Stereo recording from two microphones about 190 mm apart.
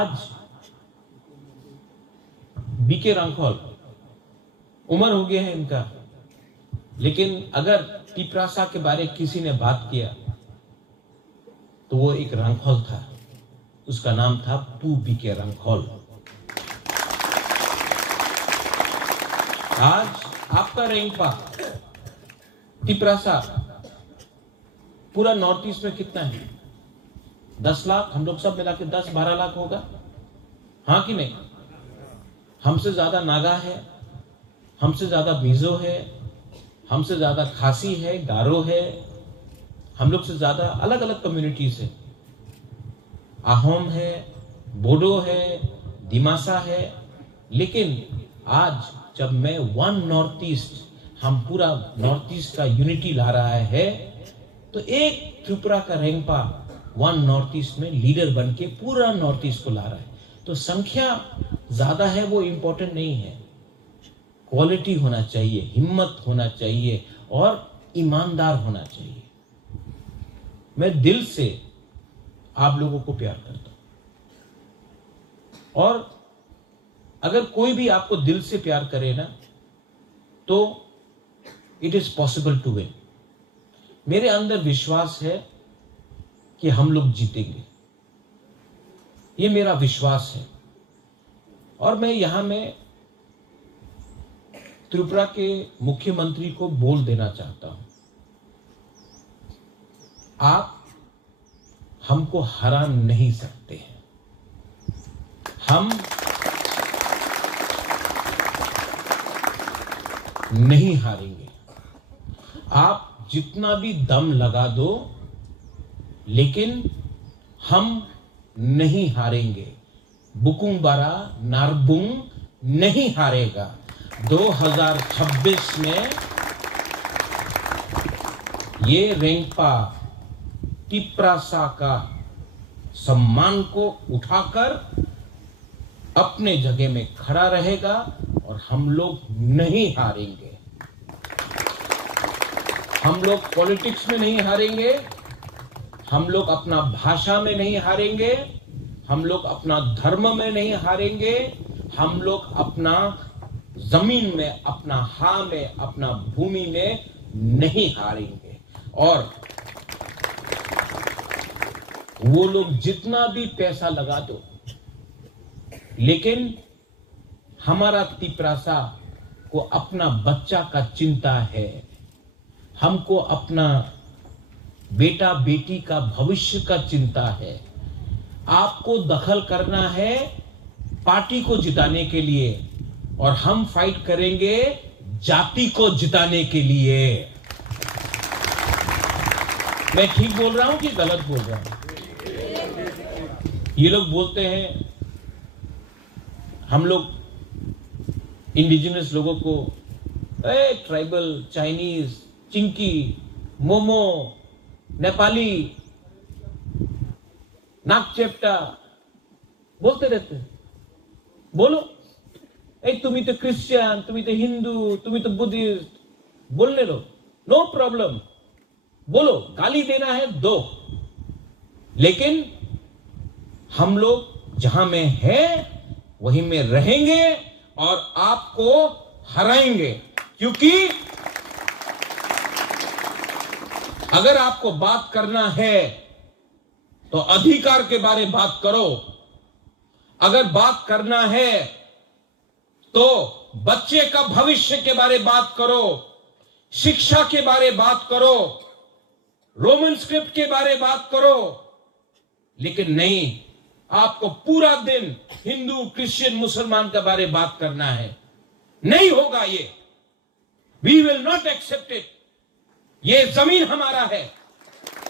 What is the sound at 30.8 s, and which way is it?
A man's voice, 55° right (ahead or behind).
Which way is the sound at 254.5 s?
55° right (ahead or behind).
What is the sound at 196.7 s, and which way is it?
A man's voice, 55° right (ahead or behind).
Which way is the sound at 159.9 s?
40° right (ahead or behind).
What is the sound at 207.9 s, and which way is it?
A man's voice, 60° right (ahead or behind).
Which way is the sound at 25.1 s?
60° right (ahead or behind).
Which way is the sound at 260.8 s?
55° right (ahead or behind).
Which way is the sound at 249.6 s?
55° right (ahead or behind).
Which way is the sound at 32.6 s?
55° right (ahead or behind).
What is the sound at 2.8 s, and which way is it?
A man's voice, 55° right (ahead or behind).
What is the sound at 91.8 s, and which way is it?
A man's voice, 55° right (ahead or behind).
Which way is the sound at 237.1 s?
65° right (ahead or behind).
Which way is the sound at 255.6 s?
55° right (ahead or behind).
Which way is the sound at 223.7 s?
65° right (ahead or behind).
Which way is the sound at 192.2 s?
5° left (ahead or behind).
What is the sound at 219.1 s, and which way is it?
A man's voice, 65° right (ahead or behind).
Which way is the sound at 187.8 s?
40° right (ahead or behind).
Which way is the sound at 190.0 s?
55° right (ahead or behind).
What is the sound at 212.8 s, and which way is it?
A man's voice, 65° right (ahead or behind).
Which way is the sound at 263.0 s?
55° right (ahead or behind).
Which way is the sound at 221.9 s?
65° right (ahead or behind).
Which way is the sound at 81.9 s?
55° right (ahead or behind).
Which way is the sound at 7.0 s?
55° right (ahead or behind).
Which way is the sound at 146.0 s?
55° right (ahead or behind).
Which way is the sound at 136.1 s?
55° right (ahead or behind).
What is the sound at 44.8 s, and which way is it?
A man's voice, 55° right (ahead or behind).